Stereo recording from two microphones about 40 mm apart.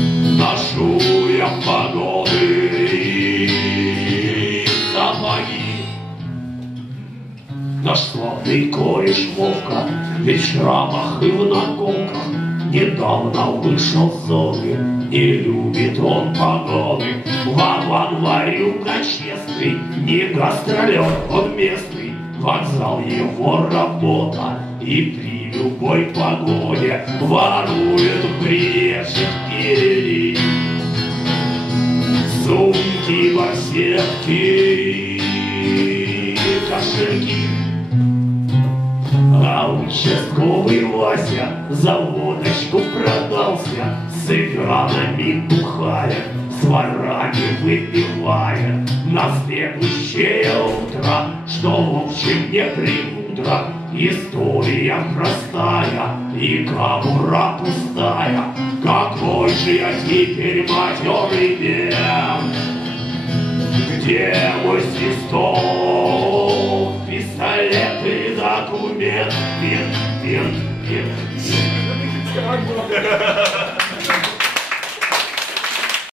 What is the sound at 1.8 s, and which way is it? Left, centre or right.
Music, centre.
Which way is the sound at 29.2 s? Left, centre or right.
Left.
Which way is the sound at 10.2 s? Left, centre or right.
Left.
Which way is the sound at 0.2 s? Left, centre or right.
Left.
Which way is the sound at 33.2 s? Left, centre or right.
Centre.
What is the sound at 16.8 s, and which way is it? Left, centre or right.
Music, centre.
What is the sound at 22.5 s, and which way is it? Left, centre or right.
Speech, left.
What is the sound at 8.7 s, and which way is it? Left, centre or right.
Music, left.